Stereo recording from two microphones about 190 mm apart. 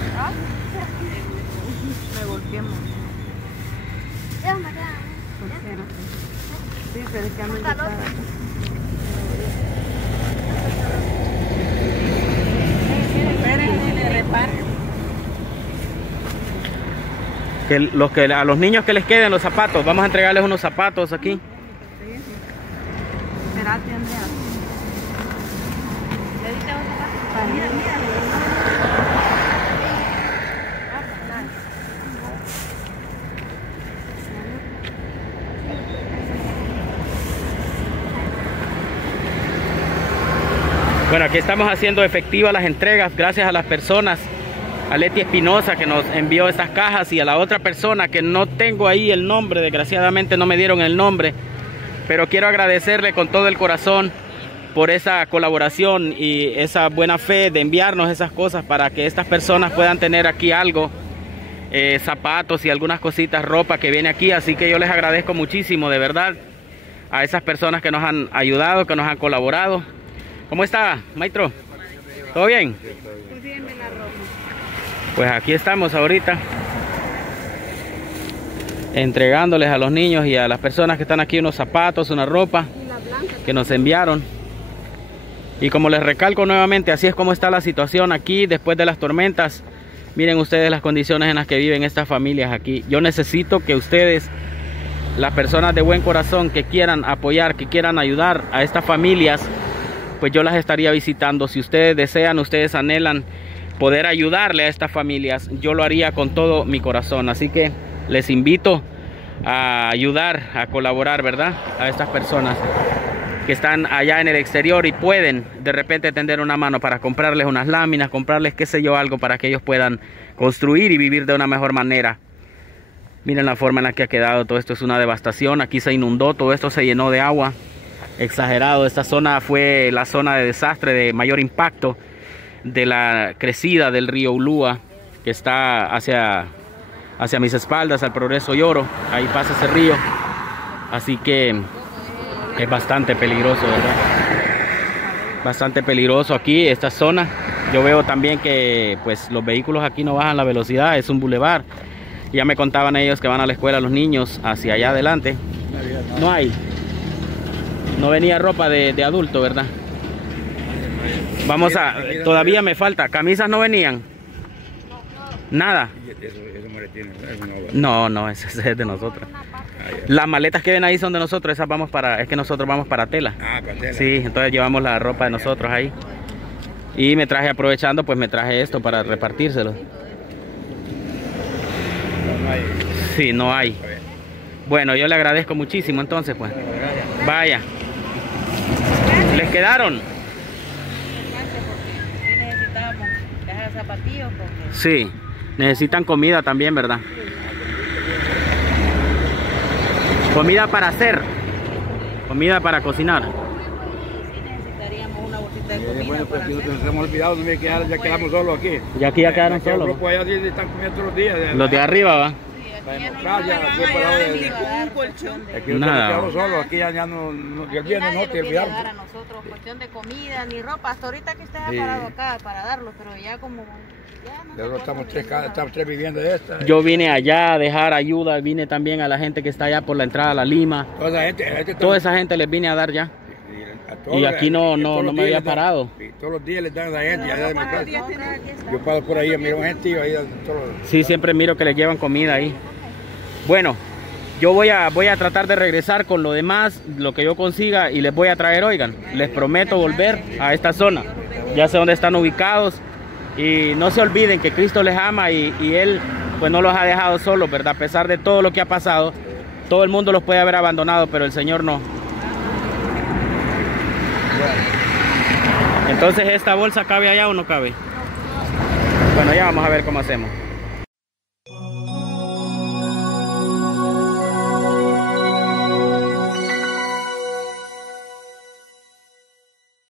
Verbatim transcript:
¿Ah? Me volteamos. Ya, me queda. Sí, pero es que ando ya. Esperen, le reparen. Que los que a los niños que les queden los zapatos, vamos a entregarles unos zapatos aquí. Espérate, Andrea. ¿Le diste un zapato? Mira, mira. Bueno, aquí estamos haciendo efectivas las entregas gracias a las personas, a Leti Espinosa que nos envió estas cajas y a la otra persona que no tengo ahí el nombre, desgraciadamente no me dieron el nombre, pero quiero agradecerle con todo el corazón por esa colaboración y esa buena fe de enviarnos esas cosas para que estas personas puedan tener aquí algo, eh, zapatos y algunas cositas, ropa que viene aquí, así que yo les agradezco muchísimo de verdad a esas personas que nos han ayudado, que nos han colaborado. ¿Cómo está, maestro? ¿Todo bien? Pues aquí estamos ahorita entregándoles a los niños y a las personas que están aquí unos zapatos, una ropa que nos enviaron. Y como les recalco nuevamente, así es como está la situación aquí después de las tormentas. Miren ustedes las condiciones en las que viven estas familias aquí. Yo necesito que ustedes, las personas de buen corazón que quieran apoyar, que quieran ayudar a estas familias, pues yo las estaría visitando. Si ustedes desean, ustedes anhelan poder ayudarle a estas familias, yo lo haría con todo mi corazón. Así que les invito a ayudar, a colaborar, ¿verdad? A estas personas que están allá en el exterior y pueden de repente tender una mano para comprarles unas láminas, comprarles qué sé yo, algo para que ellos puedan construir y vivir de una mejor manera. Miren la forma en la que ha quedado todo esto, es una devastación. Aquí se inundó, todo esto se llenó de agua. Exagerado, esta zona fue la zona de desastre de mayor impacto de la crecida del río Ulúa, que está hacia, hacia mis espaldas, al Progreso y Oro. Ahí pasa ese río, así que es bastante peligroso, ¿verdad? Bastante peligroso aquí esta zona. Yo veo también que pues los vehículos aquí no bajan la velocidad, es un bulevar. Ya me contaban ellos que van a la escuela los niños hacia allá adelante. No hay. No venía ropa de, de adulto, ¿verdad? Vamos a... Todavía me falta. ¿Camisas no venían? Nada. No, no, ese es de nosotros. Las maletas que ven ahí son de nosotros. Esas vamos para... Es que nosotros vamos para tela. Ah, para tela. Sí, entonces llevamos la ropa de nosotros ahí. Y me traje, aprovechando, pues me traje esto para repartírselo. Sí, no hay. Bueno, yo le agradezco muchísimo entonces, pues. Vaya. ¿Les quedaron? Necesitamos cajas de zapatillos. Porque... Sí, necesitan comida también, ¿verdad? Comida para hacer. Comida para cocinar. Sí, necesitaríamos una bolsita de comida. Bueno, pues aquí nos hemos olvidado, no me quedamos, ya quedamos solos aquí. Y aquí ya quedaron solos. Los grupos allá sí están comiendo todos los días. Los de arriba, ¿va? La democracia, aquí para de, un colchón. Aquí nada. Quedamos solos, aquí ya, ya no, no, el viernes no te olvidaron. A nosotros cuestión de comida ni ropa, hasta ahorita que usted ha parado acá para darlo, pero ya como ya no estamos tres, estamos tres viviendas de esta. Yo vine allá a dejar ayuda, vine también a la gente que está allá por la entrada a la Lima. Toda esa gente, la gente toda esa gente les vine a dar ya. Y aquí no, no, no me había parado. Dan, todos los días les dan a la gente. Ya ¿Cuántos días tienen aquí? Yo paso por ahí, miro gente ahí. Todos, sí, siempre miro que les llevan comida ahí. Bueno, yo voy a, voy a tratar de regresar con lo demás, lo que yo consiga, y les voy a traer, oigan. Les prometo volver a esta zona. Ya sé dónde están ubicados. Y no se olviden que Cristo les ama y, y Él pues no los ha dejado solos, ¿verdad? A pesar de todo lo que ha pasado, todo el mundo los puede haber abandonado, pero el Señor no. Entonces, ¿esta bolsa cabe allá o no cabe? Bueno, ya vamos a ver cómo hacemos.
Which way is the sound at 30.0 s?
55° left (ahead or behind).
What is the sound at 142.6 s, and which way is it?
Speech, 5° left (ahead or behind).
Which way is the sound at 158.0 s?
35° left (ahead or behind).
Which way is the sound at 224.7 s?
50° left (ahead or behind).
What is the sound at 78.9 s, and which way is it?
Speech, centre (ahead or behind).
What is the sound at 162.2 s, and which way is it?
A man's voice, 35° right (ahead or behind).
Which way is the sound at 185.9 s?
20° right (ahead or behind).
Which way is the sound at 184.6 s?
20° right (ahead or behind).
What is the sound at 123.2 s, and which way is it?
Speech, 15° right (ahead or behind).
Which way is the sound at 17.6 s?
10° left (ahead or behind).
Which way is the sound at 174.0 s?
15° right (ahead or behind).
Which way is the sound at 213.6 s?
90° right.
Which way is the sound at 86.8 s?
10° left (ahead or behind).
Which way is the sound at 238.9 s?
85° left.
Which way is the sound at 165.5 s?
15° right (ahead or behind).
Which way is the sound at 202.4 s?
10° right (ahead or behind).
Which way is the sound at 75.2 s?
10° right (ahead or behind).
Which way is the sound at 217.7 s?
40° left (ahead or behind).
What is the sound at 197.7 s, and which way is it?
Boat, 70° right (ahead or behind).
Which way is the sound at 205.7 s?
15° left (ahead or behind).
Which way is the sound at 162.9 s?
15° right (ahead or behind).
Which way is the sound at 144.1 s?
55° left (ahead or behind).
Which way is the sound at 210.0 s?
20° left (ahead or behind).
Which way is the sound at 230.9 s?
60° left (ahead or behind).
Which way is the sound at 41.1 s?
Centre (ahead or behind).